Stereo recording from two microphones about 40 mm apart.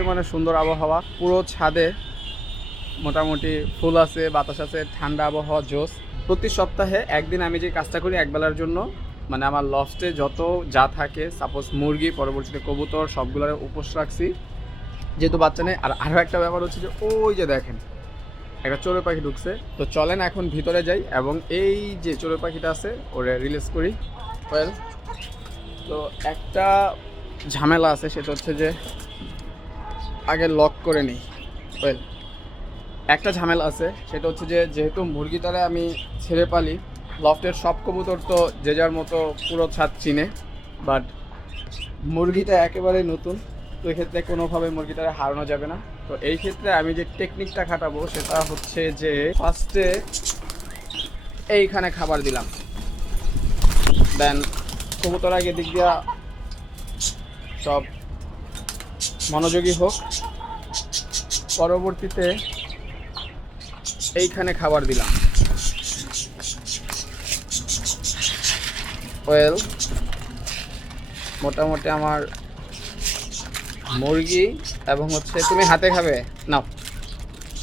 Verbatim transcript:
মানে সুন্দর আবহাওয়া, পুরো ছাদে মোটামুটি ফুল আছে, বাতাস আছে, ঠান্ডা আবহাওয়া জোস। প্রতি সপ্তাহে একদিন আমি যে কাজটা করি একবেলার জন্য, মানে আমার লফটে যত যা থাকে, সাপোজ মুরগি, পরবর্তীতে কবুতর, সবগুলোর উপোস রাখছি যেহেতু বাচ্চা নেই। আর আরও একটা ব্যাপার হচ্ছে যে ওই যে দেখেন একটা চড়ুই পাখি ঢুকছে। তো চলেন এখন ভিতরে যাই এবং এই যে চড়ুই পাখিটা আছে ওরে রিলিজ করি। ওয়েল, তো একটা ঝামেলা আছে, সেটা হচ্ছে যে আগে লক করে নিই। ওয়েল, একটা ঝামেলা আছে, সেটা হচ্ছে যে যেহেতু মুরগিটারে আমি ছেড়ে পালি, লফটের সব কবুতর তো যে যার মতো পুরো ছাদ চিনে, বাট মুরগিটা একেবারেই নতুন, তো এক্ষেত্রে কোনোভাবে মুরগিটারে হারানো যাবে না। তো এই ক্ষেত্রে আমি যে টেকনিকটা খাটাবো সেটা হচ্ছে যে ফার্স্টে এইখানে খাবার দিলাম, দেন কবুতর আগে দিক দিয়া সব মনোযোগী হোক, পরবর্তীতে এইখানে খাবার দিলাম। ওয়েল, মোটামুটি আমার মুরগি এবং হচ্ছে তুমি হাতে খাবে নাও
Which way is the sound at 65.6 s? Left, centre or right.
Centre.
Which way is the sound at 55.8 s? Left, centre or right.
Left.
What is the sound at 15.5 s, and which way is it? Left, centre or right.
Speech, left.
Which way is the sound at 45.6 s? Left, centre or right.
Centre.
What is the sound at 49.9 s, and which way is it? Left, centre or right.
Patter, centre.